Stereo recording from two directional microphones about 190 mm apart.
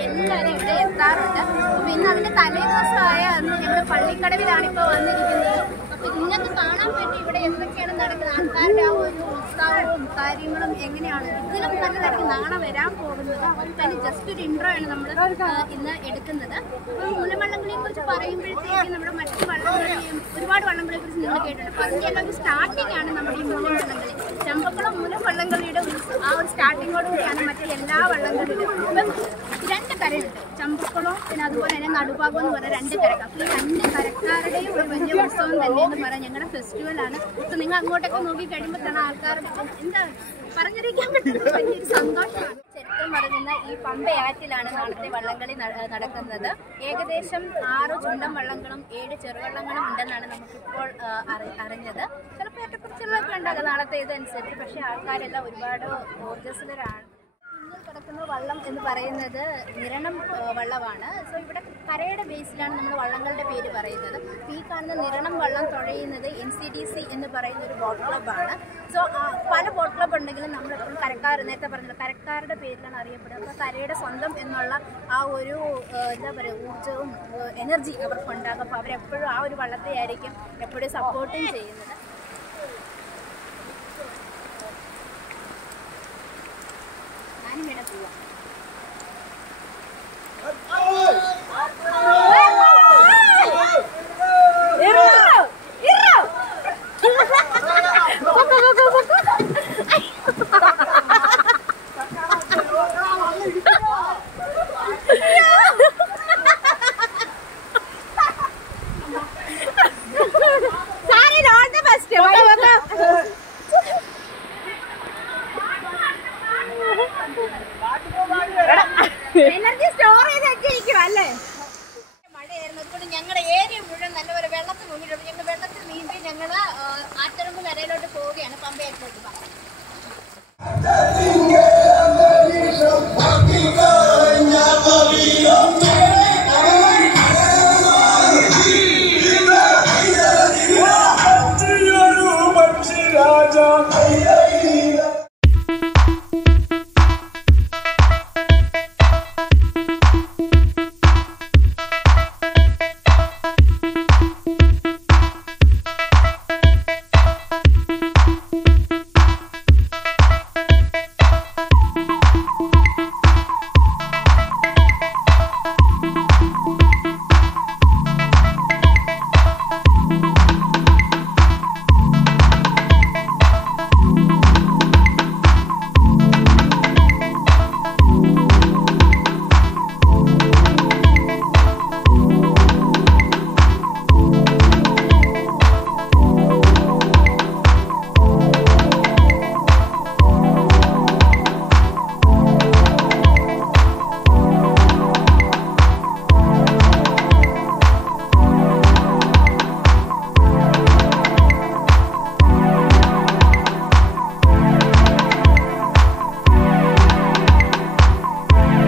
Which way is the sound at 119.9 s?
65° left (ahead or behind).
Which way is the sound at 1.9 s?
10° right (ahead or behind).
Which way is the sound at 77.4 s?
15° left (ahead or behind).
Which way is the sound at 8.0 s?
30° right (ahead or behind).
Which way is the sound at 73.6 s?
10° left (ahead or behind).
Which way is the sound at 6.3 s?
25° right (ahead or behind).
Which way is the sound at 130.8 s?
20° left (ahead or behind).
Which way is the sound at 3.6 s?
10° right (ahead or behind).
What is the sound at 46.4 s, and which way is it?
A woman's voice, 10° left (ahead or behind).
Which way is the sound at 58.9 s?
15° left (ahead or behind).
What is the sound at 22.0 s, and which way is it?
A woman's voice, centre (ahead or behind).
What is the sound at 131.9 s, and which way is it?
Music, 20° left (ahead or behind).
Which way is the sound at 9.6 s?
10° right (ahead or behind).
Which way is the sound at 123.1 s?
Centre (ahead or behind).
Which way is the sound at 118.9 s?
80° left.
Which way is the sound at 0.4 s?
5° right (ahead or behind).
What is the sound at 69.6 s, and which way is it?
Chatter, 10° left (ahead or behind).